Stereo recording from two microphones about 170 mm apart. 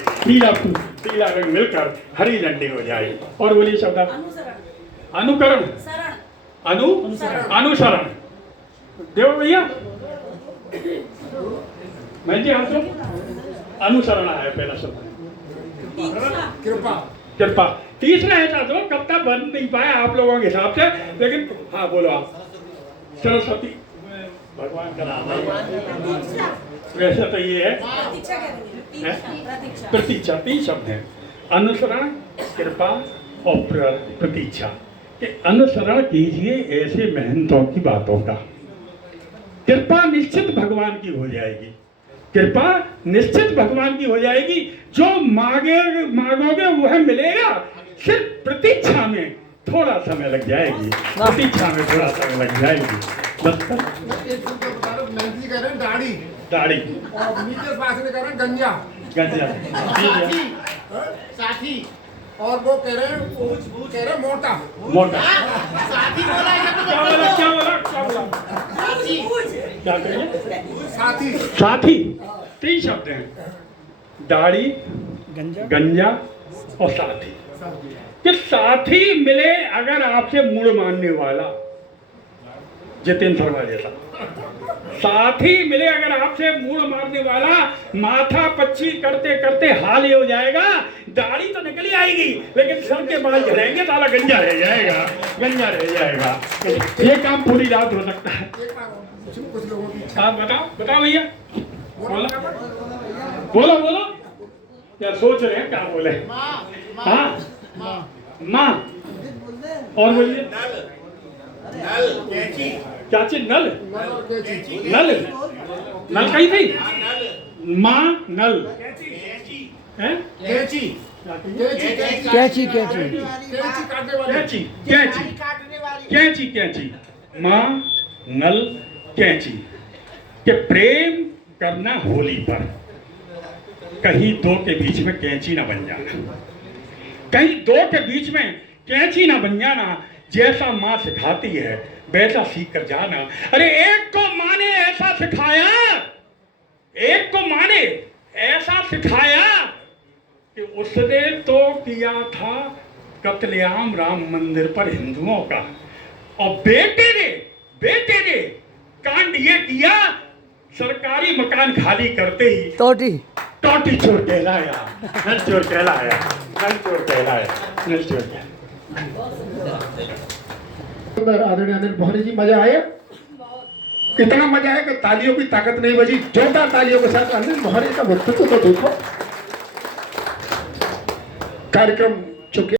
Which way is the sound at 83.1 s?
90° right.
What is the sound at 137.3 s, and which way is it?
A man's voice, 90° right.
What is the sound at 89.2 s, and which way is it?
Speech, 90° right.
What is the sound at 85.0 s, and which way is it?
A man's voice, 85° right.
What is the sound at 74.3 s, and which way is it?
Speech, 90° right.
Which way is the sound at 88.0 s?
70° right (ahead or behind).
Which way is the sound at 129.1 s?
90° right.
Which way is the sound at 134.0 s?
85° right.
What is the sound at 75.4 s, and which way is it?
Speech, 75° right (ahead or behind).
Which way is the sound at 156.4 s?
90° right.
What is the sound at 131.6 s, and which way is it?
A man's voice, 75° right (ahead or behind).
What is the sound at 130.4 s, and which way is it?
Speech, 85° right.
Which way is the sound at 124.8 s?
90° right.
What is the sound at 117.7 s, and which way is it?
Speech, 50° right (ahead or behind).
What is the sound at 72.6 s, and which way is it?
Speech, 50° left (ahead or behind).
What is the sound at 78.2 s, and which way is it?
Speech, 90° right.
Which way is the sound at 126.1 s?
90° right.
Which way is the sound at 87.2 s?
55° right (ahead or behind).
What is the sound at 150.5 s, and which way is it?
A man's voice, 70° right (ahead or behind).